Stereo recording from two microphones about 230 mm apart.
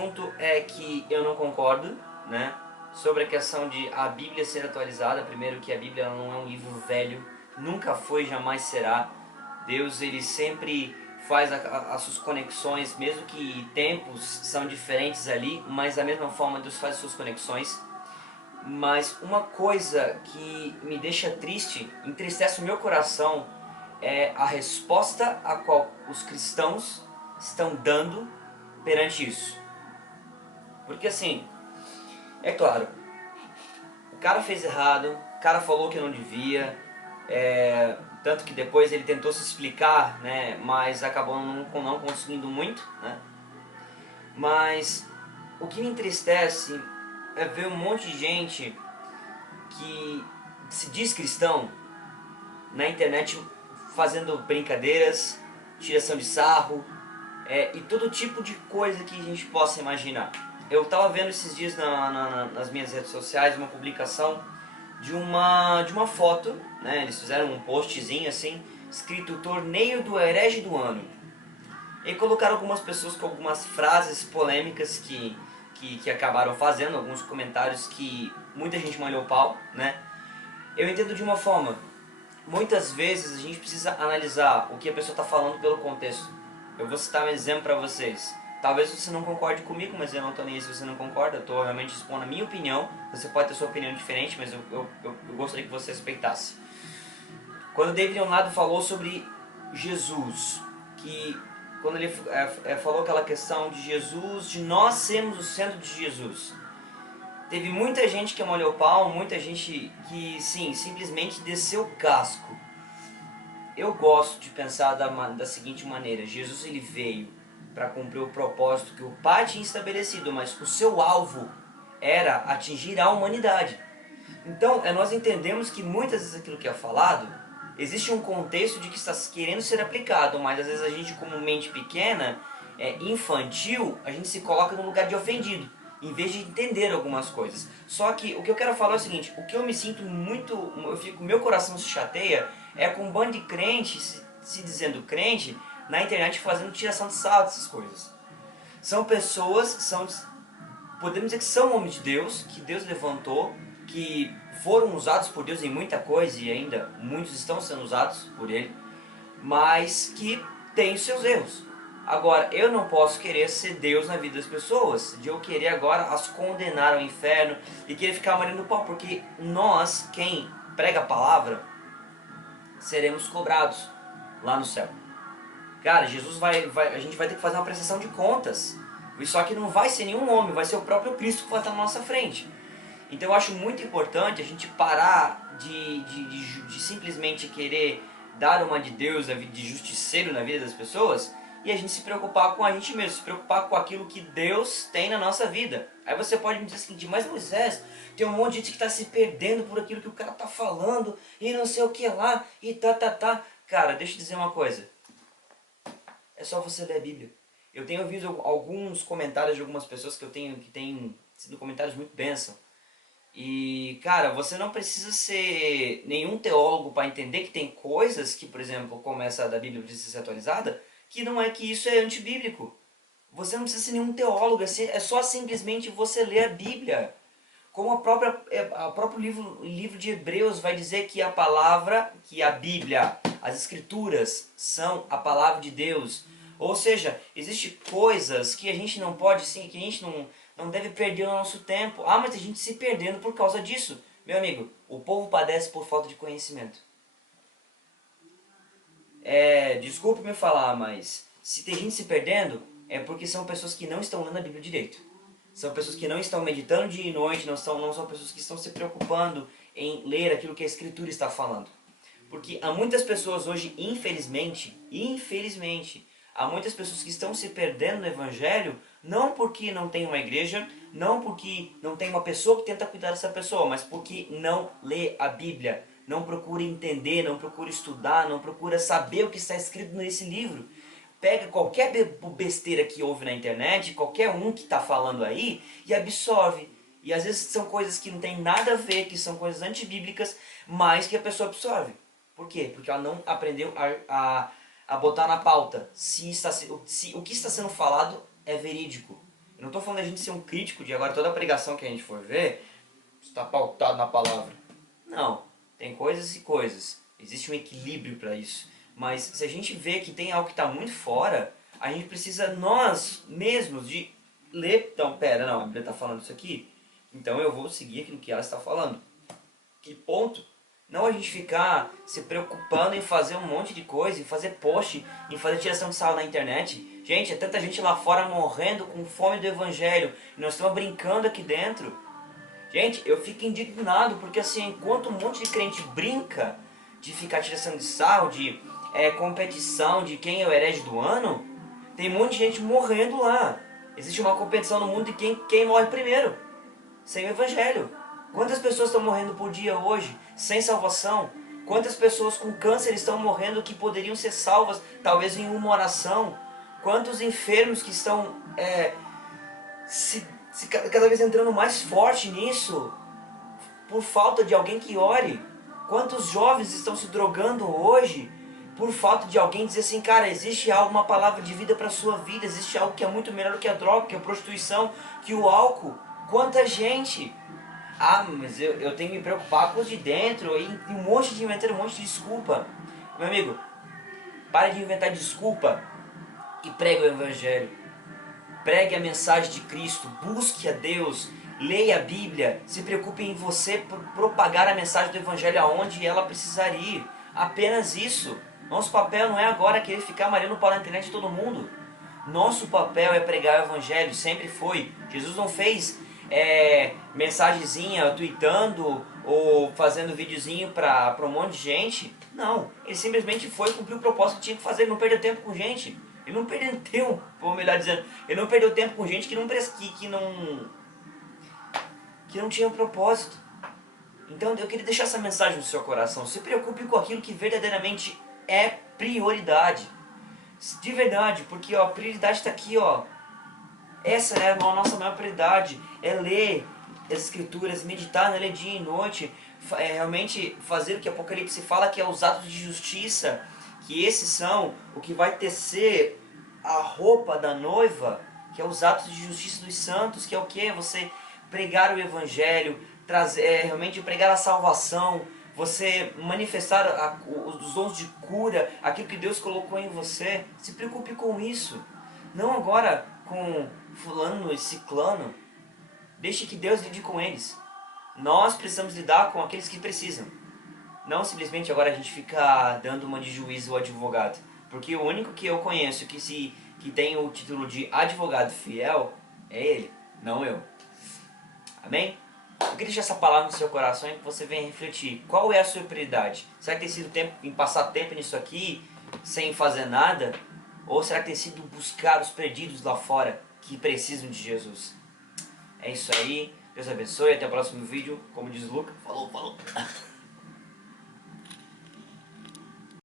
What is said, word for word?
O ponto é que eu não concordo, né, sobre a questão de a Bíblia ser atualizada. Primeiro que a Bíblia não é um livro velho, nunca foi, jamais será. Deus ele sempre faz a, a, as suas conexões, mesmo que tempos são diferentes ali, mas da mesma forma Deus faz as suas conexões. Mas uma coisa que me deixa triste, entristece o meu coração, é a resposta a qual os cristãos estão dando perante isso. Porque assim, é claro, o cara fez errado, o cara falou que não devia, é, tanto que depois ele tentou se explicar, né, mas acabou não, não conseguindo muito, né? Mas o que me entristece é ver um monte de gente que se diz cristão na internet fazendo brincadeiras, tiração de sarro, é, e todo tipo de coisa que a gente possa imaginar. Eu estava vendo esses dias na, na, nas minhas redes sociais uma publicação de uma, de uma foto, né? Eles fizeram um postzinho assim, escrito Torneio do Herege do Ano. E colocaram algumas pessoas com algumas frases polêmicas que, que, que acabaram fazendo, alguns comentários que muita gente malhou o pau, né? Eu entendo de uma forma, muitas vezes a gente precisa analisar o que a pessoa está falando pelo contexto. Eu vou citar um exemplo para vocês. Talvez você não concorde comigo, mas eu não estou nem aí se você não concorda. Eu estou realmente expondo a minha opinião. Você pode ter sua opinião diferente, mas eu, eu, eu, eu gostaria que você respeitasse. Quando David Leonardo falou sobre Jesus, que quando ele é, é, falou aquela questão de Jesus, de nós sermos o centro de Jesus, teve muita gente que molhou o pau, muita gente que, sim, simplesmente desceu o casco. Eu gosto de pensar da, da seguinte maneira: Jesus ele veio para cumprir o propósito que o Pai tinha estabelecido, mas o seu alvo era atingir a humanidade. Então, é, nós entendemos que muitas vezes aquilo que é falado, existe um contexto de que está querendo ser aplicado, mas às vezes a gente, como mente pequena, é, infantil, a gente se coloca no lugar de ofendido, em vez de entender algumas coisas. Só que o que eu quero falar é o seguinte: o que eu me sinto muito, eu fico, meu coração se chateia, é com um bando de crentes se, se dizendo crente na internet fazendo tiração de sarro dessas coisas. São pessoas, são, podemos dizer que são homens de Deus, que Deus levantou, que foram usados por Deus em muita coisa e ainda muitos estão sendo usados por Ele, mas que têm os seus erros. Agora, eu não posso querer ser Deus na vida das pessoas, de eu querer agora as condenar ao inferno e querer ficar molhando o pau, porque nós, quem prega a palavra, seremos cobrados lá no céu. Cara, Jesus vai, vai, a gente vai ter que fazer uma prestação de contas. Só que não vai ser nenhum homem, vai ser o próprio Cristo que vai estar na nossa frente. Então eu acho muito importante a gente parar de, de, de, de simplesmente querer dar uma de Deus, de justiceiro na vida das pessoas, e a gente se preocupar com a gente mesmo, se preocupar com aquilo que Deus tem na nossa vida. Aí você pode me dizer o seguinte: mas Moisés, tem um monte de gente que está se perdendo por aquilo que o cara está falando, e não sei o que lá, e tá, tá, tá. Cara, deixa eu dizer uma coisa. É só você ler a Bíblia. Eu tenho ouvido alguns comentários de algumas pessoas que eu tenho que têm sido comentários muito bênção. E, cara, você não precisa ser nenhum teólogo para entender que tem coisas que, por exemplo, como essa da Bíblia precisa ser atualizada, que não é que isso é antibíblico. Você não precisa ser nenhum teólogo, é só simplesmente você ler a Bíblia. Como a própria, o próprio livro, livro de Hebreus vai dizer que a palavra, que a Bíblia, as Escrituras são a palavra de Deus. Ou seja, existem coisas que a gente não pode, sim, que a gente não, não deve perder o nosso tempo. Ah, mas a gente se perdendo por causa disso. Meu amigo, o povo padece por falta de conhecimento. É, desculpe me falar, mas se tem gente se perdendo, é porque são pessoas que não estão lendo a Bíblia direito. São pessoas que não estão meditando dia e noite, não são, não são pessoas que estão se preocupando em ler aquilo que a Escritura está falando. Porque há muitas pessoas hoje, infelizmente, infelizmente, há muitas pessoas que estão se perdendo no Evangelho, não porque não tem uma igreja, não porque não tem uma pessoa que tenta cuidar dessa pessoa, mas porque não lê a Bíblia, não procura entender, não procura estudar, não procura saber o que está escrito nesse livro. Pega qualquer besteira que ouve na internet, qualquer um que está falando aí, e absorve. E às vezes são coisas que não tem nada a ver, que são coisas antibíblicas, mas que a pessoa absorve. Por quê? Porque ela não aprendeu a, a, a botar na pauta se, está, se o que está sendo falado é verídico. Eu não estou falando a gente ser um crítico de agora toda a pregação que a gente for ver está pautado na palavra. Não, tem coisas e coisas. Existe um equilíbrio para isso. Mas se a gente vê que tem algo que está muito fora, a gente precisa nós mesmos de ler. Então, pera, não, a Bíblia está falando isso aqui, então eu vou seguir aquilo que ela está falando. Que ponto? Não a gente ficar se preocupando em fazer um monte de coisa, em fazer post, em fazer tiração de sarro na internet. Gente, é tanta gente lá fora morrendo com fome do Evangelho, e nós estamos brincando aqui dentro. Gente, eu fico indignado, porque assim, enquanto um monte de crente brinca de ficar tiração de sarro, de é, competição de quem é o herege do ano, tem um monte de gente morrendo lá. Existe uma competição no mundo de quem, quem morre primeiro, sem o Evangelho. Quantas pessoas estão morrendo por dia hoje, sem salvação? Quantas pessoas com câncer estão morrendo que poderiam ser salvas, talvez em uma oração? Quantos enfermos que estão é, se, se, cada vez entrando mais forte nisso, por falta de alguém que ore? Quantos jovens estão se drogando hoje, por falta de alguém dizer assim, cara, existe algo, uma palavra de vida para a sua vida, existe algo que é muito melhor do que a droga, que a prostituição, que o álcool? Quanta gente! Ah, mas eu, eu tenho que me preocupar com os de dentro, e um monte de inventar um monte de desculpa. Meu amigo, pare de inventar desculpa e pregue o Evangelho. Pregue a mensagem de Cristo, busque a Deus, leia a Bíblia, se preocupe em você por propagar a mensagem do Evangelho aonde ela precisar ir. Apenas isso. Nosso papel não é agora querer ficar malhando para a internet de todo mundo. Nosso papel é pregar o Evangelho, sempre foi. Jesus não fez é, mensagenzinha, tweetando ou fazendo videozinho para um monte de gente. Não, ele simplesmente foi cumprir o propósito que tinha que fazer, ele não perdeu tempo com gente. Ele não perdeu tempo, ou melhor dizendo, ele não perdeu tempo com gente que não, que, que não, que não tinha propósito. Então eu queria deixar essa mensagem no seu coração. Se preocupe com aquilo que verdadeiramente é prioridade. De verdade, porque ó, a prioridade está aqui, ó. Essa é a nossa maior prioridade. É ler as Escrituras, meditar nela dia e noite. É realmente fazer o que Apocalipse fala, que é os atos de justiça. Que esses são o que vai tecer a roupa da noiva. Que é os atos de justiça dos santos. Que é o que? Você pregar o Evangelho, trazer, é, realmente pregar a salvação. Você manifestar a, os dons de cura, aquilo que Deus colocou em você. Se preocupe com isso. Não agora com fulano e ciclano. Deixe que Deus lide com eles. Nós precisamos lidar com aqueles que precisam. Não simplesmente agora a gente ficar dando uma de juiz ou advogado. Porque o único que eu conheço que, se, que tem o título de advogado fiel é ele, não eu. Amém? Eu queria deixar essa palavra no seu coração e que você venha refletir. Qual é a sua prioridade? Será que tem sido tempo em passar tempo nisso aqui sem fazer nada? Ou será que tem sido buscar os perdidos lá fora que precisam de Jesus? É isso aí. Deus abençoe. Até o próximo vídeo. Como diz o Luca. Falou, falou.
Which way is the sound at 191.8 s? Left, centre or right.
Centre.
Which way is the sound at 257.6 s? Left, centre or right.
Right.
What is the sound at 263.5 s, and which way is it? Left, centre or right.
Speech, centre.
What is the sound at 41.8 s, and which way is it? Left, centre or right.
Speech, right.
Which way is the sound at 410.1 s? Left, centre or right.
Centre.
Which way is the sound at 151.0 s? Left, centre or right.
Centre.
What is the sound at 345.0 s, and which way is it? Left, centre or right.
Speech, centre.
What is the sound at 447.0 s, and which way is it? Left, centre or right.
Speech, right.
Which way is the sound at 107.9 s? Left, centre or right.
Centre.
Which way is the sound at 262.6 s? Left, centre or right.
Centre.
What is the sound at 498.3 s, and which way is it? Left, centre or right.
Speech, right.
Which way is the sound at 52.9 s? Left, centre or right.
Centre.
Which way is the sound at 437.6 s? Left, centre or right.
Centre.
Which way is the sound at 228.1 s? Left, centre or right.
Centre.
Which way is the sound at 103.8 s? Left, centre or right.
Centre.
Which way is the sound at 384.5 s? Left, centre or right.
Centre.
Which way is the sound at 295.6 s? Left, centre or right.
Centre.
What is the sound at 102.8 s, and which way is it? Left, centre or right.
Speech, right.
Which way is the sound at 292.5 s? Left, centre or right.
Centre.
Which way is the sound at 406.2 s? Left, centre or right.
Centre.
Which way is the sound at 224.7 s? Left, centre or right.
Centre.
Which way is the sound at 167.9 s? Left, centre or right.
Centre.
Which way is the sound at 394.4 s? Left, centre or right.
Centre.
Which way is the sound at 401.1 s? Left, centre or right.
Right.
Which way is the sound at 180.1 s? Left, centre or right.
Right.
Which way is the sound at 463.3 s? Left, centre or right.
Right.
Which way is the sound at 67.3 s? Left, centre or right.
Centre.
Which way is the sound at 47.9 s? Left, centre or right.
Centre.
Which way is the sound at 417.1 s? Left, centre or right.
Right.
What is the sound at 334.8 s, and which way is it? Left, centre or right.
Speech, right.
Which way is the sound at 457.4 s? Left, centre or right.
Right.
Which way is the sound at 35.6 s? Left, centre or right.
Right.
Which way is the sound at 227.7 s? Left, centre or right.
Right.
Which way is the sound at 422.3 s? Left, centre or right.
Centre.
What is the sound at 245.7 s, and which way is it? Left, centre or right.
Speech, right.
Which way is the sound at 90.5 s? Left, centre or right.
Centre.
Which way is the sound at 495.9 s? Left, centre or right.
Centre.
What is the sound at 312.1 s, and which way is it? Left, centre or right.
Speech, centre.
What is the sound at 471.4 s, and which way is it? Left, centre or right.
Speech, centre.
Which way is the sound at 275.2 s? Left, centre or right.
Centre.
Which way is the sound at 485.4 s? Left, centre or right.
Centre.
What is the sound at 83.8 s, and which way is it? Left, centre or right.
Speech, centre.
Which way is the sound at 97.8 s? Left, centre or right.
Centre.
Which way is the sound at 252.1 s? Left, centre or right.
Centre.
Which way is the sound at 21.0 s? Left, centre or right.
Centre.